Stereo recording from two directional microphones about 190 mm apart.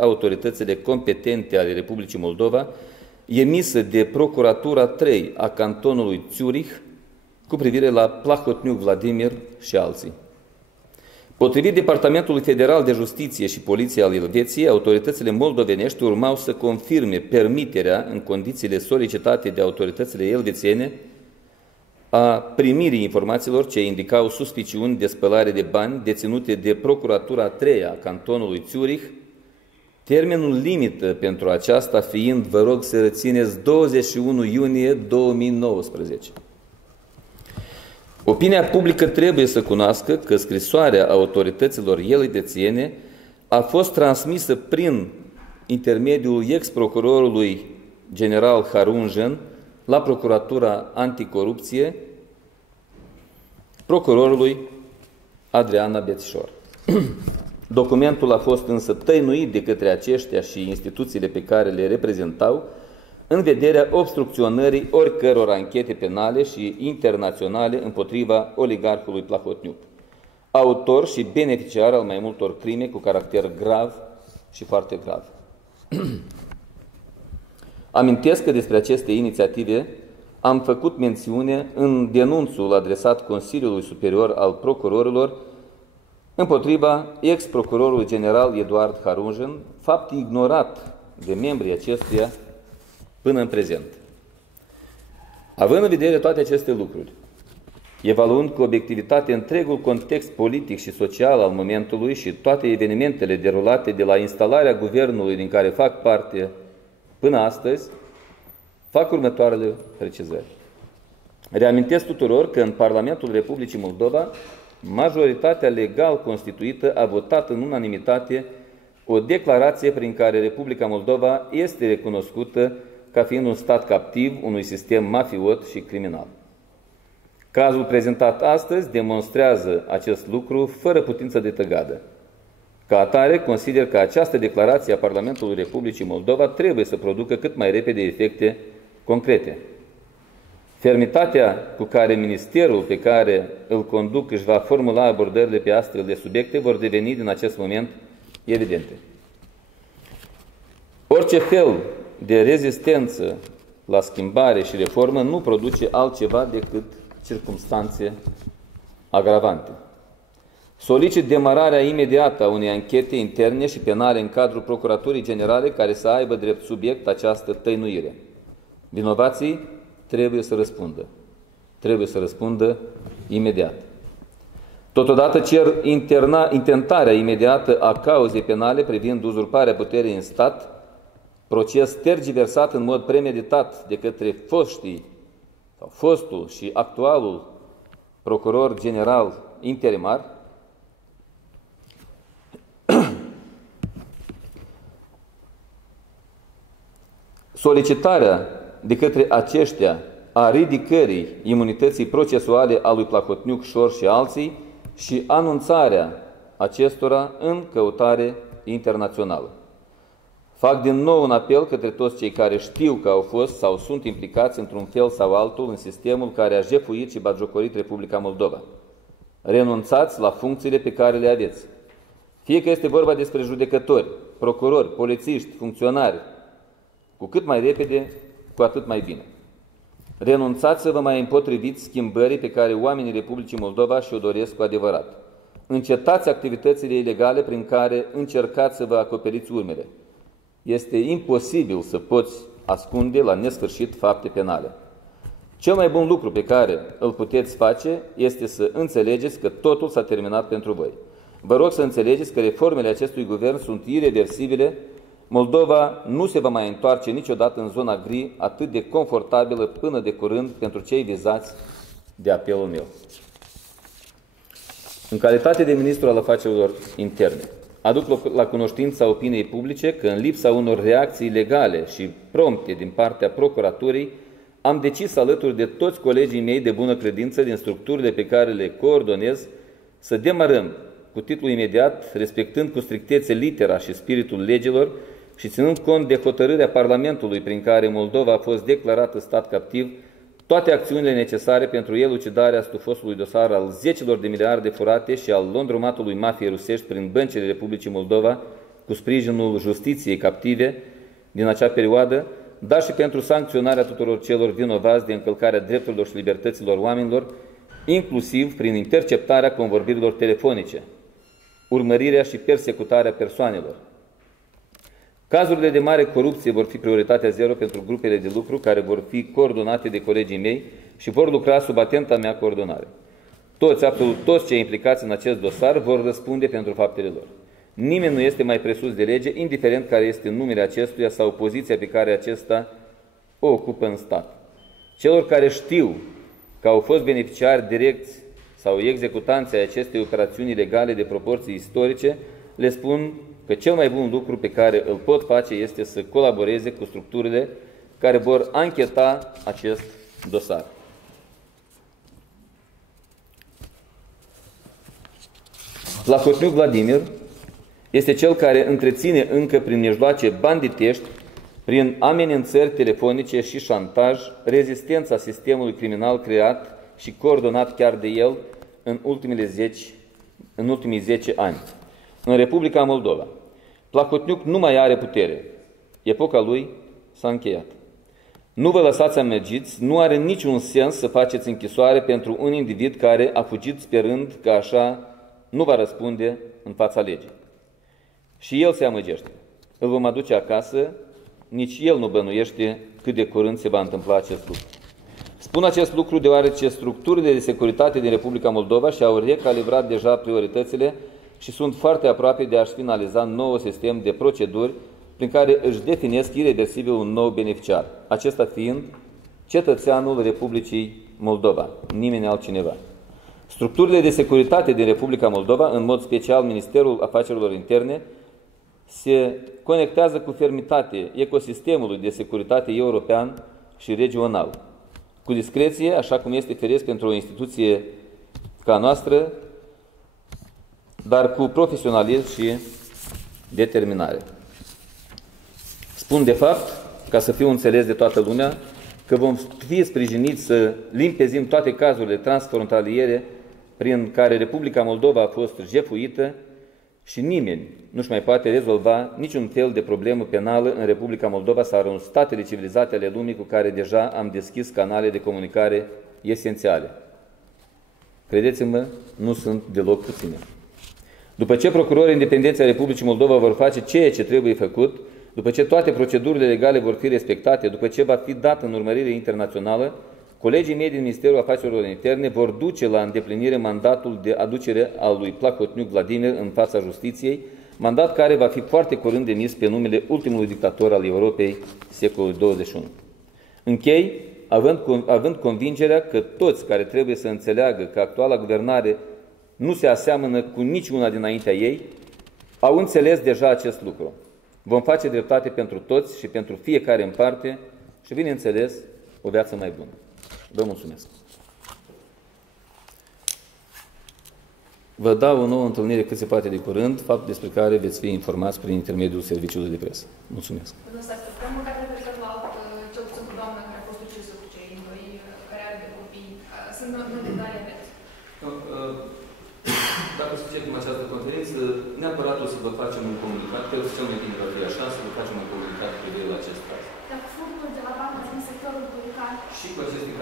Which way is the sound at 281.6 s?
70° left (ahead or behind).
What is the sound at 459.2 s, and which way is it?
A man's voice, centre (ahead or behind).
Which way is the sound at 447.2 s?
5° right (ahead or behind).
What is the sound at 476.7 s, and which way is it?
Speech, 60° left (ahead or behind).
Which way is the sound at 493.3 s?
5° right (ahead or behind).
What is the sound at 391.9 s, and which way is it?
A man's voice, centre (ahead or behind).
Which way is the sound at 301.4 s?
65° left (ahead or behind).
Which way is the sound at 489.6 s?
Centre (ahead or behind).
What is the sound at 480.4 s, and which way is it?
Speech, 60° left (ahead or behind).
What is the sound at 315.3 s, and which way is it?
A man's voice, 60° left (ahead or behind).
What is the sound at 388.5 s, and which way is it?
A man's voice, centre (ahead or behind).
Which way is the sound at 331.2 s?
65° left (ahead or behind).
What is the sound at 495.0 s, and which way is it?
A man's voice, 5° right (ahead or behind).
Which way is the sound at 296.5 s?
70° left (ahead or behind).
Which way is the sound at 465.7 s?
Centre (ahead or behind).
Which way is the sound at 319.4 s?
55° left (ahead or behind).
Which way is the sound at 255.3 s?
20° left (ahead or behind).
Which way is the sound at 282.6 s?
5° right (ahead or behind).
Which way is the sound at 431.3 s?
Centre (ahead or behind).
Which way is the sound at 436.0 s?
Centre (ahead or behind).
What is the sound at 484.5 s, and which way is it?
A man's voice, centre (ahead or behind).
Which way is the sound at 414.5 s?
35° left (ahead or behind).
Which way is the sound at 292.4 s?
5° right (ahead or behind).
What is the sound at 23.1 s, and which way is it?
Speech, centre (ahead or behind).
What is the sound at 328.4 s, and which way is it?
Speech, 65° left (ahead or behind).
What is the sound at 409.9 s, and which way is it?
Speech, 20° left (ahead or behind).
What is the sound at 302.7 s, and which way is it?
A man's voice, 65° left (ahead or behind).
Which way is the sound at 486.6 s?
60° left (ahead or behind).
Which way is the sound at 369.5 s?
55° left (ahead or behind).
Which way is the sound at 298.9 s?
70° left (ahead or behind).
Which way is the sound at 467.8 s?
60° left (ahead or behind).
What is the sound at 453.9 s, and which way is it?
A man's voice, 55° left (ahead or behind).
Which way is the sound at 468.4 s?
Centre (ahead or behind).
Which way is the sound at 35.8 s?
20° right (ahead or behind).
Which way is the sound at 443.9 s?
5° right (ahead or behind).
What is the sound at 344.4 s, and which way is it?
Speech, 60° left (ahead or behind).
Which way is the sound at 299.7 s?
65° left (ahead or behind).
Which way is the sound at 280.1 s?
65° left (ahead or behind).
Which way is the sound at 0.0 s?
Centre (ahead or behind).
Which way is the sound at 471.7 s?
65° left (ahead or behind).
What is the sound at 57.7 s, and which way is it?
Speech, centre (ahead or behind).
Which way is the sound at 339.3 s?
60° left (ahead or behind).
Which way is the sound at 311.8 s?
60° left (ahead or behind).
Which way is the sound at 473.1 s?
Centre (ahead or behind).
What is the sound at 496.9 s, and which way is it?
Speech, 65° left (ahead or behind).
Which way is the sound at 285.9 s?
70° left (ahead or behind).